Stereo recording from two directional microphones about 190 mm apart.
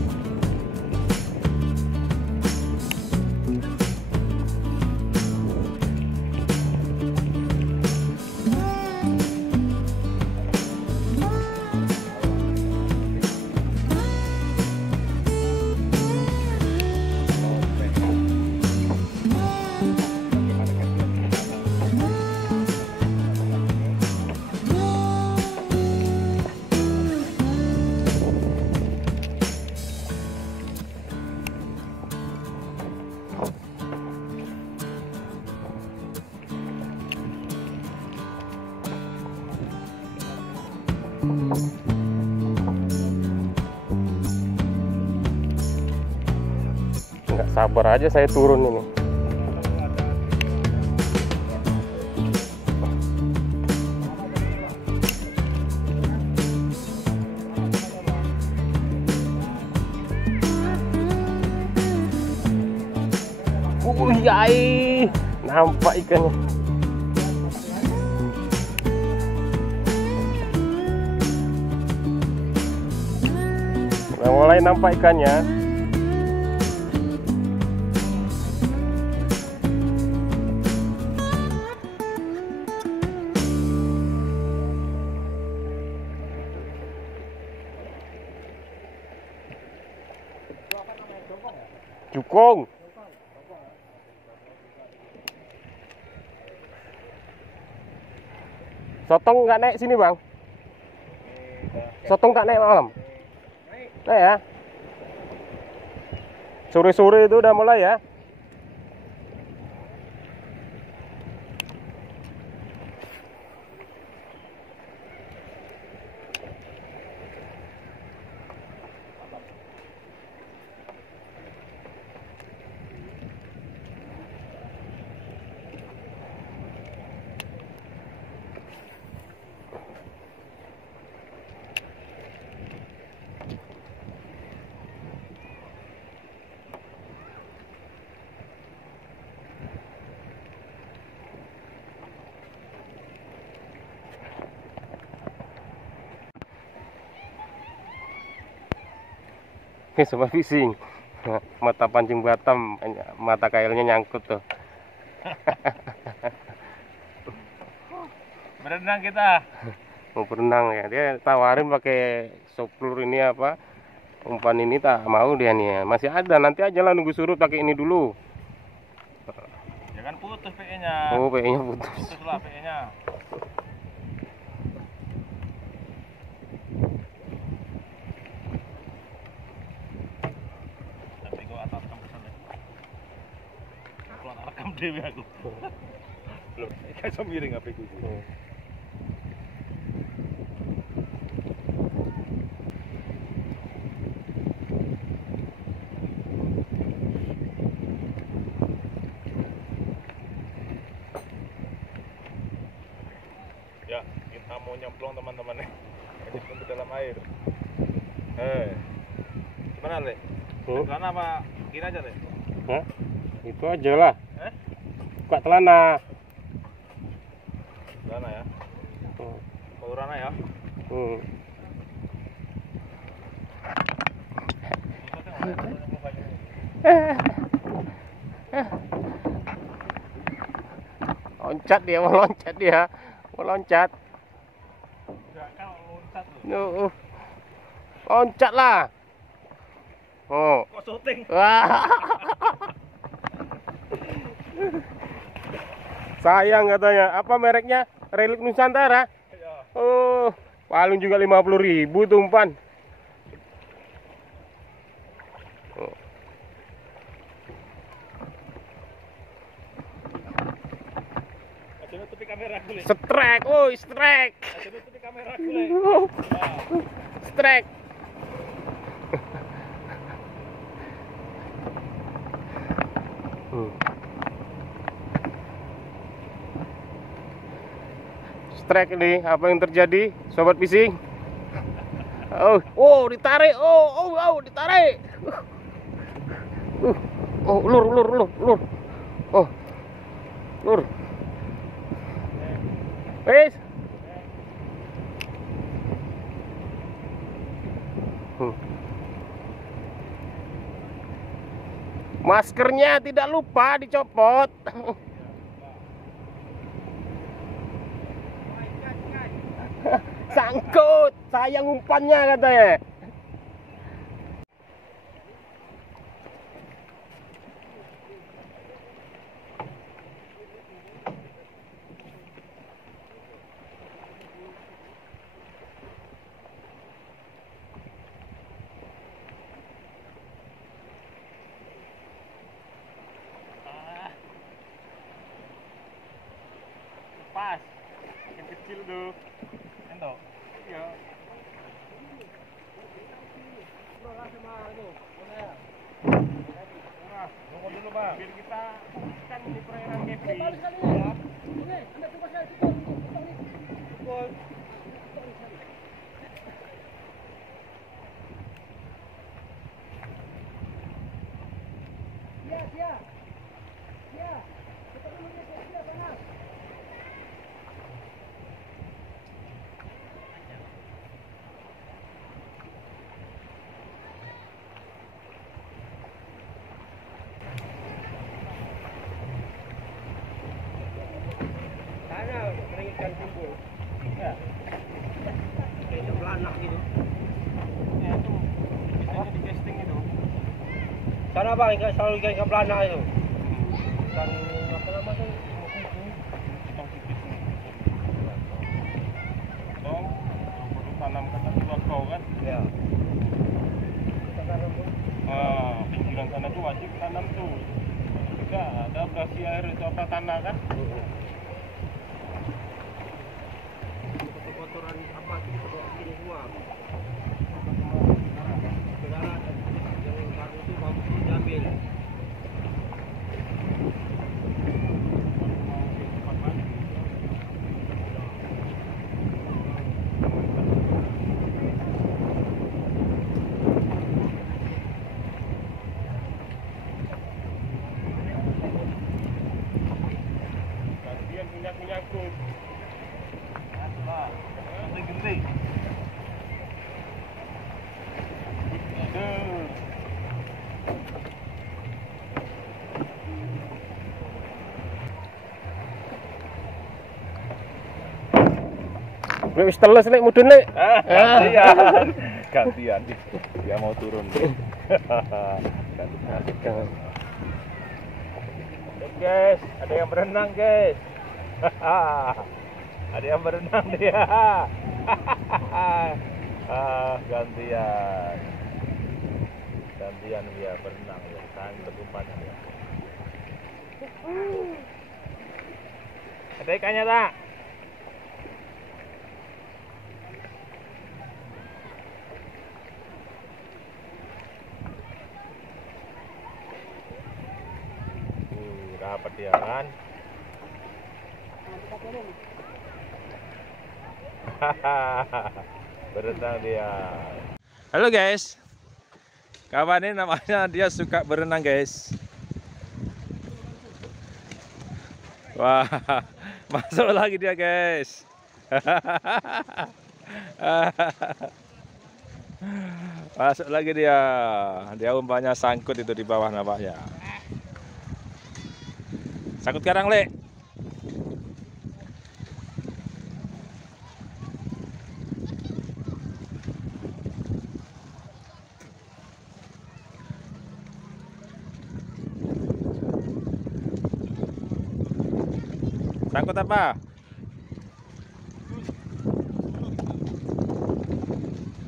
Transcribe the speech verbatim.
Nggak sabar aja saya turun ini. Uyai, nampak ikannya. Nah, mulai nampak ikannya. Cukong. Sotong nggak naik sini bang? Sotong tak naik malam? Naik ya? Sore-sore itu udah mulai ya? Ini sama fishing, mata pancing Batam, mata kailnya nyangkut tuh. Berenang kita. Mau berenang ya, dia tawarin pakai soplur ini apa, umpan ini tak mau dia nih. Masih ada, nanti aja lah nunggu surut pakai ini dulu. Jangan putus P E-nya. Oh P E-nya putus. Putus lah P E-nya. Dewi aku. Loh, kayak so miring H P ku. Hmm. Ya, kita mau nyemplung teman-teman nih. Nyemplung ke dalam air. Eh. Gimana, Le? Hmm? Celana apa gini aja, Le? Hah? Itu aja lah. Eh? Buka celana. Celana ya. Hmm. Celana ya. Hmm. Loncat dia, mau loncat dia, mau loncat. Enggak, kalau loncat loh. Uh, loncat lah. Oh. Kok syuting? Wah. Sayang katanya. Apa mereknya? Relik Nusantara. Ya. Oh, paling juga lima puluh ribu tuh umpan. Oh. Tutupi kamera aku, Le. Strike, oh, strike. Tutupi kamera aku, Le. Oh. Strike. Hmm. Strike ini, apa yang terjadi, sobat fishing? Oh, oh, ditarik, oh, oh, oh, ditarik. Uh, oh, ulur, ulur, ulur, ulur. Oh, ulur. Wes. Hmm. Maskernya tidak lupa dicopot. Sangkut, sayang umpannya katanya. Pas, yang kecil tuh. Entok. Iya. Nongol sama itu. Mana? Nah, nongol dulu, Bang. Biar kita fokuskan di perairan Kepi. Ya. Oke, Anda coba saya situ. Pukul. Iya, iya. Iya. Kita menunggu dia panas. Ikan timbul, ya, kayak belanak gitu. Ya itu, biasanya di casting itu. Sana bang, ikan selalu ikan ikan belanak itu. Ikan apa namanya? Ikan pipit. So, baru tanam kata telur kau kan? Ya. Kita tanam tuh. Ah, pinggiran sana tuh wajib tanam tuh. Juga ada operasi air itu apa tanah kan? Kotoran apa sih kita bawa sini semua. Saudara yang baru itu bagus diambil. Gantian punya-punya krus. Gede. Aduh. Wis teles nek mudun nek. Ah, gantian. Gantian. Dia mau turun. Gantian. Guys, ada yang berenang, guys. Ada yang berenang dia. Ah, gantian. Gantian dia berenang ya. Sangkut umpannya ya. Ada ikannya tak? Uh, dapat dia kan? Berenang dia. Halo guys, kawan ini namanya dia suka berenang guys. Wah, masuk lagi dia guys. Masuk lagi dia. Dia umpannya sangkut itu di bawah nampaknya. Sangkut karang le. Sangkut apa?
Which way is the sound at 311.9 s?
15° left (ahead or behind).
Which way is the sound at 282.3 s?
5° right (ahead or behind).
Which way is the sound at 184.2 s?
5° right (ahead or behind).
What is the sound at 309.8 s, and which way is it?
Speech, 15° left (ahead or behind).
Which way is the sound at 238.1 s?
Centre (ahead or behind).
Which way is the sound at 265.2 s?
10° right (ahead or behind).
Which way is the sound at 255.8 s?
5° right (ahead or behind).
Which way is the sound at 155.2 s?
Centre (ahead or behind).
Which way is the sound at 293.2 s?
5° right (ahead or behind).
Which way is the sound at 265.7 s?
10° left (ahead or behind).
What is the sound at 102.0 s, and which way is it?
Speech, 20° left (ahead or behind).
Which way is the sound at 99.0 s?
5° right (ahead or behind).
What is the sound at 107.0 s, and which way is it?
Speech, 20° right (ahead or behind).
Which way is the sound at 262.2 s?
Centre (ahead or behind).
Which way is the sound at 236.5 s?
5° left (ahead or behind).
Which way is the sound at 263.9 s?
5° left (ahead or behind).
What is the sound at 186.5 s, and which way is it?
Speech, 5° left (ahead or behind).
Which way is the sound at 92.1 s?
5° right (ahead or behind).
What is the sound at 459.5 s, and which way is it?
A man's voice, 10° right (ahead or behind).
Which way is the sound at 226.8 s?
10° right (ahead or behind).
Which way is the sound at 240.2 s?
5° right (ahead or behind).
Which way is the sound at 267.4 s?
Centre (ahead or behind).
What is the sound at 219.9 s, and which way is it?
Speech, centre (ahead or behind).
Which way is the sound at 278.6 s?
Centre (ahead or behind).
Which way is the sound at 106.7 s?
5° left (ahead or behind).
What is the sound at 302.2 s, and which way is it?
Speech, centre (ahead or behind).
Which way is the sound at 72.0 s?
Centre (ahead or behind).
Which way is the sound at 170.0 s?
Centre (ahead or behind).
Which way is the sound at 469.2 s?
10° left (ahead or behind).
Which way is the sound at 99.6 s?
20° left (ahead or behind).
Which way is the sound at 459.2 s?
Centre (ahead or behind).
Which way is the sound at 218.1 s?
5° right (ahead or behind).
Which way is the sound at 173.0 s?
15° left (ahead or behind).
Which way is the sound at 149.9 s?
5° right (ahead or behind).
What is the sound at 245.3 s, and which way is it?
Speech, 10° right (ahead or behind).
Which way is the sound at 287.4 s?
Centre (ahead or behind).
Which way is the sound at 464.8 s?
15° left (ahead or behind).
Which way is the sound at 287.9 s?
Centre (ahead or behind).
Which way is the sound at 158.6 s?
Centre (ahead or behind).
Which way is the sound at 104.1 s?
20° left (ahead or behind).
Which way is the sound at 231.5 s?
5° right (ahead or behind).